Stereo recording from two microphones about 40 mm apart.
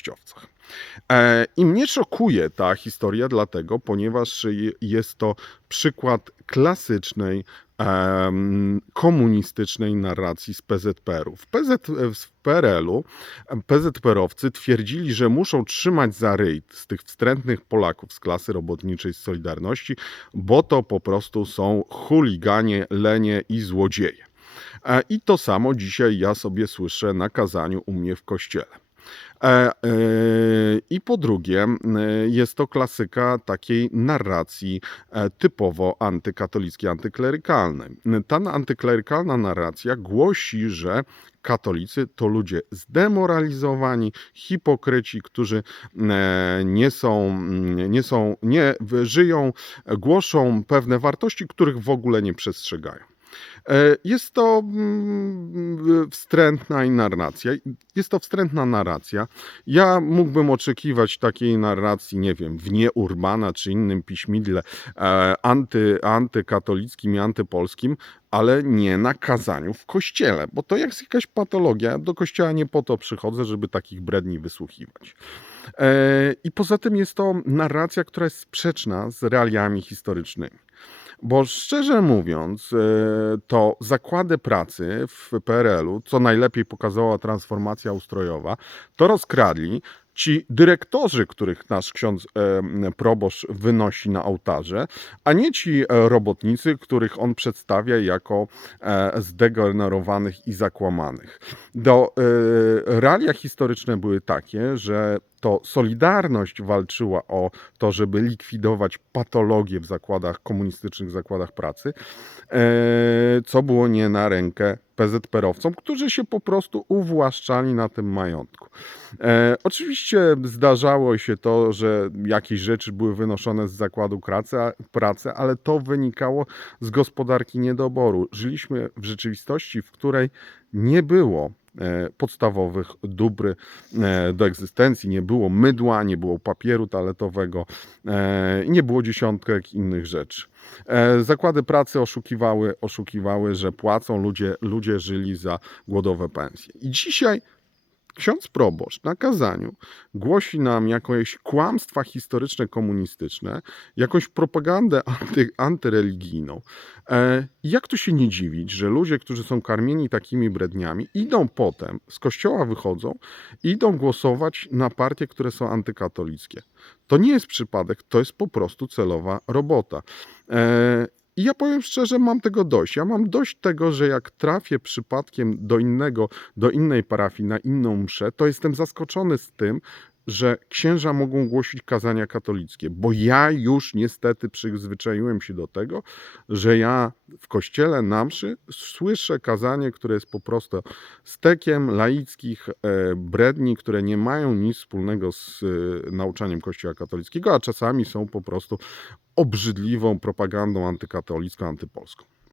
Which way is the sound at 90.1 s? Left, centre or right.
Right.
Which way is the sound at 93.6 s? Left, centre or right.
Right.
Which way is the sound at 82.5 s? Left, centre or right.
Right.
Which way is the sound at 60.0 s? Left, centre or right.
Right.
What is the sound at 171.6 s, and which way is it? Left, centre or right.
Speech, centre.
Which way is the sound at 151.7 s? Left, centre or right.
Right.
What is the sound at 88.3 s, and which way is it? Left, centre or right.
Speech, right.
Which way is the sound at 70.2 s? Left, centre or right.
Centre.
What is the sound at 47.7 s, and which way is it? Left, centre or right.
Speech, centre.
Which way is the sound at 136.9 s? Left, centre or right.
Right.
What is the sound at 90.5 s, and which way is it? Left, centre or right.
Speech, right.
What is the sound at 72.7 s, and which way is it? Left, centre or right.
Speech, right.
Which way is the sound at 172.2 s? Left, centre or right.
Right.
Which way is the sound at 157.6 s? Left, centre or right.
Right.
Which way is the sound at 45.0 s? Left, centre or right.
Centre.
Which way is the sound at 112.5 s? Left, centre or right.
Right.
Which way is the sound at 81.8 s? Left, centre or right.
Centre.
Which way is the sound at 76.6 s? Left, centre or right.
Right.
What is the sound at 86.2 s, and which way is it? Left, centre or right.
Speech, right.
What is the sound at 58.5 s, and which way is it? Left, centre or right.
Speech, right.